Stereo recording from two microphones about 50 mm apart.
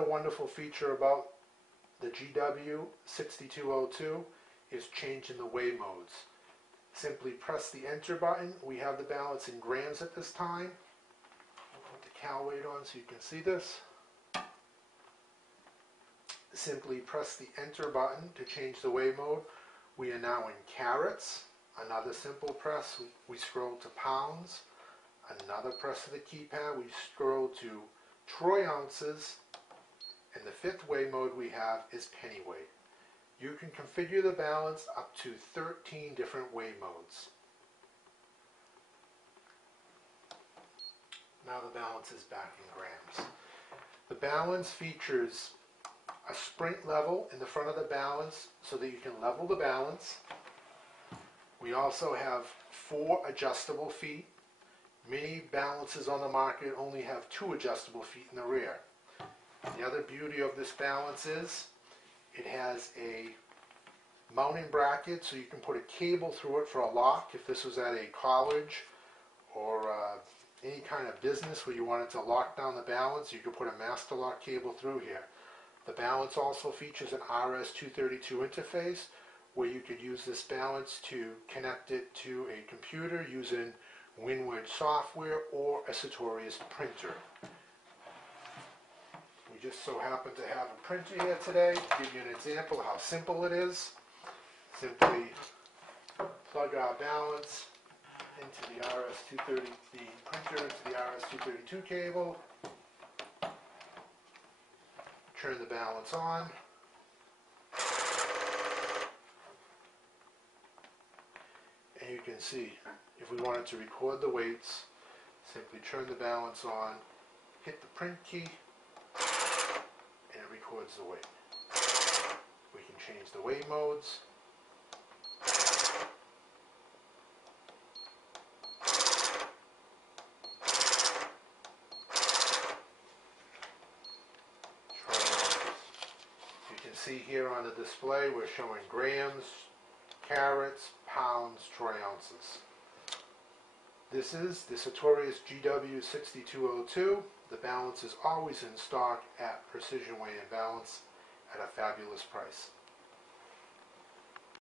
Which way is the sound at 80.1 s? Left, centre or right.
Right.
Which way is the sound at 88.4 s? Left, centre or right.
Centre.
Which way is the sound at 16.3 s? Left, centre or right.
Centre.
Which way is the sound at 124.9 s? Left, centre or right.
Centre.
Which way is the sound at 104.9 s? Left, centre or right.
Centre.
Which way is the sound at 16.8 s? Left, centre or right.
Centre.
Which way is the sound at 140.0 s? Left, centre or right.
Centre.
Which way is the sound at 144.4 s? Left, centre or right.
Right.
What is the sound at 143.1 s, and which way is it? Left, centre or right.
Tick-tock, centre.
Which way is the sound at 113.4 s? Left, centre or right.
Centre.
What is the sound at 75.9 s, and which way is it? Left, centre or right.
Speech, right.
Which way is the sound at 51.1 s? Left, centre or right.
Centre.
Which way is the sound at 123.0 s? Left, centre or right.
Centre.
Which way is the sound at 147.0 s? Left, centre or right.
Centre.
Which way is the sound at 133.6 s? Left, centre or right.
Centre.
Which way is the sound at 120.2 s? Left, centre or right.
Centre.